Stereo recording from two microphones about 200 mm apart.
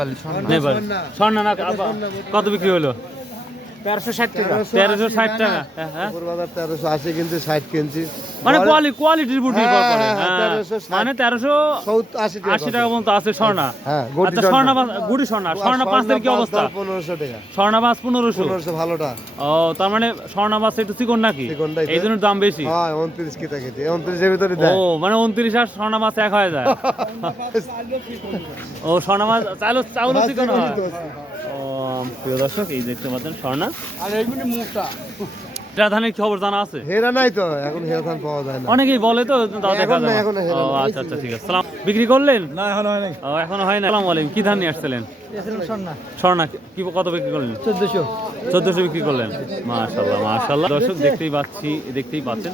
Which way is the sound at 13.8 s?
5° left (ahead or behind).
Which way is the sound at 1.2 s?
5° left (ahead or behind).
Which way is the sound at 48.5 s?
10° right (ahead or behind).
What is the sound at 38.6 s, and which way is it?
A man's voice, 15° right (ahead or behind).